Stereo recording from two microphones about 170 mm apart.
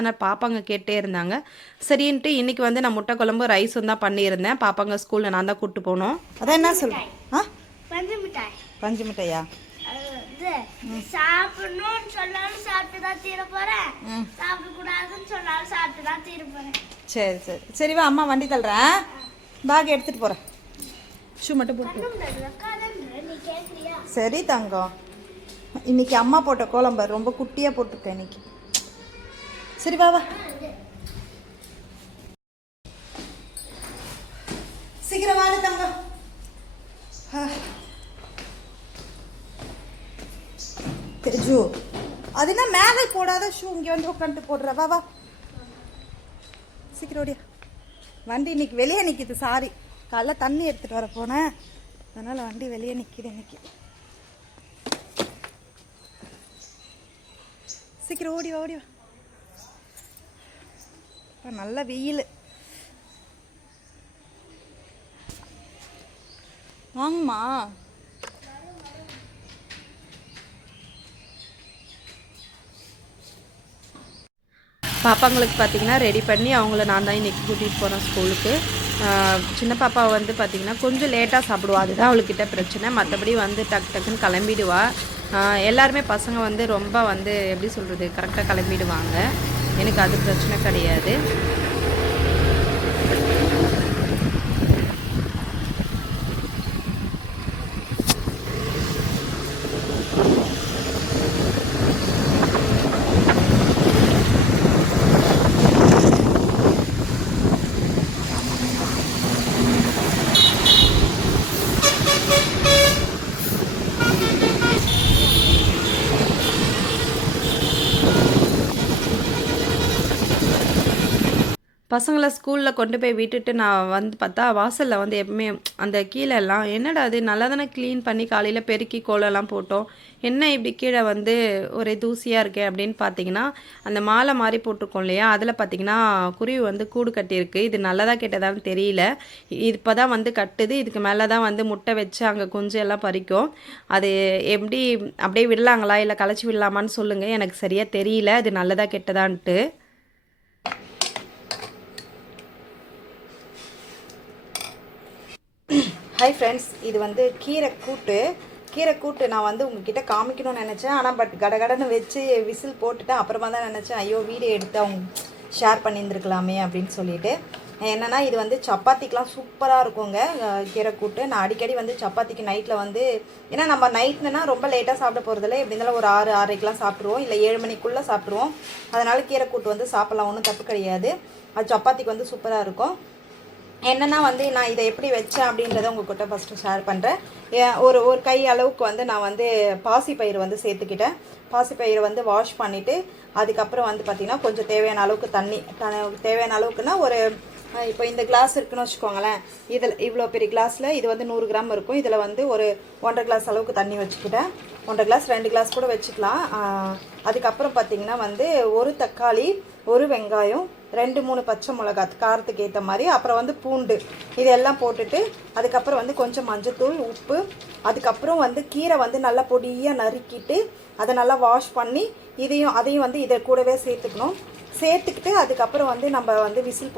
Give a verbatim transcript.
ஆனால் பாப்பாங்க கேட்டே இருந்தாங்க. சரின்ட்டு இன்றைக்கி வந்து நான் முட்டை குழம்பு ரைஸும் தான் பண்ணியிருந்தேன். பாப்பாங்க ஸ்கூலில் நான் தான் கூப்பிட்டு போனோம். அதான் என்ன சொல்லுவேன்? ஆ பஞ்சு மிட்டாய். பஞ்சு மிட்டாயா? சாப்பிடணும்னு சொன்னாலும் சாப்பிட்டு தான் தீர போகிறேன், சாப்பிடக்கூடாதுன்னு சொன்னாலும் சாப்பிட்டு தான் தீர போகிறேன். சரி சரி சரி வா, அம்மா வண்டி தள்ளுறேன், பேக் எடுத்துகிட்டு போகிறேன். ஷூ மட்டும் போட்டு. சரி தங்கம், இன்னைக்கு அம்மா போட்ட குழம்பு ரொம்ப குட்டியாக போட்டிருக்கேன் இன்னைக்கு. சரி வா வா, சீக்கிரம் வாழ தங்கம். தெரிஞ்சு அது என்ன மேலே போடாத ஷூ இங்கே வந்து உட்காந்துட்டு போடுற. வா வா சீக்கிரம் ஓடியா. வண்டி இன்னைக்கு வெளியே நிற்கிது. சாரி, காலைல தண்ணி எடுத்துகிட்டு வர போனேன், அதனால் வண்டி வெளியே நிற்கிது இன்னைக்கு. சீக்கிரம் ஓடிவா ஓடிவா. நல்ல வெயில். வாங்கம்மா. பாப்பாங்களுக்கு பார்த்திங்கன்னா ரெடி பண்ணி அவங்கள நான் தான் இன்றைக்கி கூட்டிகிட்டு போகிறேன் ஸ்கூலுக்கு. சின்ன பாப்பா வந்து பார்த்திங்கன்னா கொஞ்சம் லேட்டாக சாப்பிடுவா, அதுதான் அவளுக்கிட்ட பிரச்சனை. மற்றபடி வந்து டக்கு டக்குன்னு கிளம்பிடுவா. எல்லாருமே பசங்க வந்து ரொம்ப வந்து எப்படி சொல்கிறது, கரெக்டாக கிளம்பிடுவாங்க. எனக்கு அது பிரச்சனை கிடையாது. பசங்களை ஸ்கூலில் கொண்டு போய் விட்டுட்டு நான் வந்து பார்த்தா வாசலில் வந்து எப்பவுமே அந்த கீழே எல்லாம் என்னடா அது நல்லா தானே க்ளீன் பண்ணி காலையில் பெருக்கி கோலெல்லாம் போட்டோம், என்ன இப்படி கீழே வந்து ஒரே தூசியாக இருக்கே அப்படின்னு பார்த்தீங்கன்னா அந்த மாலை மாதிரி போட்டிருக்கோம் இல்லையா, அதில் பார்த்தீங்கன்னா குருவி வந்து கூடு கட்டியிருக்கு. இது நல்லதாக கெட்டதான்னு தெரியல. இது இப்போ தான் வந்து கட்டுது. இதுக்கு மேலே தான் வந்து முட்டை வச்சு அங்கே கொஞ்சம் எல்லாம் பறிக்கும். அது எப்படி அப்படியே விடலாங்களா இல்லை களைச்சி விடலாமான்னு சொல்லுங்கள், எனக்கு சரியாக தெரியல இது நல்லதாக கெட்டதான்ட்டு. ஹாய் ஃப்ரெண்ட்ஸ், இது வந்து கீரை கூட்டு. கீரை கூட்டு நான் வந்து உங்ககிட்ட காமிக்கணும்னு நினச்சேன், ஆனால் பட் கடகடன்னு வச்சு விசில் போட்டுட்டேன். அப்புறமா தான் நினச்சேன் ஐயோ வீடியோ எடுத்து அவங்க ஷேர் பண்ணியிருந்துருக்கலாமே அப்படின்னு சொல்லிட்டு. என்னென்னா இது வந்து சப்பாத்திக்கெலாம் சூப்பராக இருக்குங்க கீரை கூட்டு. நான் அடிக்கடி வந்து சப்பாத்திக்கு நைட்டில் வந்து, ஏன்னா நம்ம நைட்னா ரொம்ப லேட்டாக சாப்பிட போகிறதில்ல, எப்படி இருந்தாலும் ஒரு ஆறு ஆறரைக்கெலாம் சாப்பிட்ருவோம், இல்லை ஏழு மணிக்குள்ளே சாப்பிட்ருவோம். அதனால் கீரை கூட்டு வந்து சாப்பிட்லாம், ஒன்றும் தப்பு கிடையாது. அது சப்பாத்திக்கு வந்து சூப்பராக இருக்கும். என்னென்னா வந்து நான் இதை எப்படி வச்சேன் அப்படின்றத உங்கள்கிட்ட ஃபஸ்ட்டு ஷேர் பண்ணுறேன். ஒரு ஒரு கை அளவுக்கு வந்து நான் வந்து பாசிப்பயிறு வந்து சேர்த்துக்கிட்டேன். பாசிப்பயிறு வந்து வாஷ் பண்ணிவிட்டு அதுக்கப்புறம் வந்து பார்த்திங்கன்னா கொஞ்சம் தேவையான அளவுக்கு தண்ணி, தேவையான அளவுக்குன்னா ஒரு இப்போ இந்த கிளாஸ் இருக்குன்னு வச்சுக்கோங்களேன், இதில் இவ்வளோ பெரிய கிளாஸில் இது வந்து நூறு கிராம் இருக்கும். இதில் வந்து ஒரு ஒன்றரை கிளாஸ் அளவுக்கு தண்ணி வச்சுக்கிட்டேன். ஒன்றரை கிளாஸ் ரெண்டு கிளாஸ் கூட வச்சுக்கலாம். அதுக்கப்புறம் பார்த்திங்கன்னா வந்து ஒரு தக்காளி, ஒரு வெங்காயம், ரெண்டு மூணு பச்சை மிளகா காரத்துக்கு ஏற்ற மாதிரி, அப்புறம் வந்து பூண்டு, இதெல்லாம் போட்டுட்டு அதுக்கப்புறம் வந்து கொஞ்சம் மஞ்சத்தூள், உப்பு, அதுக்கப்புறம் வந்து கீரை வந்து நல்லா பொடியாக நறுக்கிட்டு அதை நல்லா வாஷ் பண்ணி இதையும் அதையும் வந்து இதை கூடவே சேர்த்துக்கணும். சேர்த்துக்கிட்டு அதுக்கப்புறம் வந்து நம்ம வந்து விசில்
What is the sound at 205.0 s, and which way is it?
A woman's voice, 10° right (ahead or behind).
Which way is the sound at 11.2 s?
5° left (ahead or behind).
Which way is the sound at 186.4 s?
10° right (ahead or behind).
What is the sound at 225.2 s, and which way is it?
A woman's voice, 10° right (ahead or behind).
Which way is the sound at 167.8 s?
5° right (ahead or behind).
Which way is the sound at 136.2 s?
5° left (ahead or behind).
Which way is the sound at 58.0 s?
5° left (ahead or behind).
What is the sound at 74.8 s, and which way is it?
Speech, 5° right (ahead or behind).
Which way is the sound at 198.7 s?
10° right (ahead or behind).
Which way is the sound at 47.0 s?
15° left (ahead or behind).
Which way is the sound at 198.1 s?
25° right (ahead or behind).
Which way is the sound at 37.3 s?
5° left (ahead or behind).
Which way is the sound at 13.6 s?
Centre (ahead or behind).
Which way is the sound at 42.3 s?
20° left (ahead or behind).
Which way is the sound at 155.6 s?
5° right (ahead or behind).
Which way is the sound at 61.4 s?
5° left (ahead or behind).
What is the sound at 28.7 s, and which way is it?
Music, 45° right (ahead or behind).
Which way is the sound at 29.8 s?
25° right (ahead or behind).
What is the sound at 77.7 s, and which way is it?
Speech, centre (ahead or behind).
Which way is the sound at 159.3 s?
5° right (ahead or behind).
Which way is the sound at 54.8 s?
35° right (ahead or behind).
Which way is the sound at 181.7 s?
5° right (ahead or behind).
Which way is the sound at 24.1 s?
15° right (ahead or behind).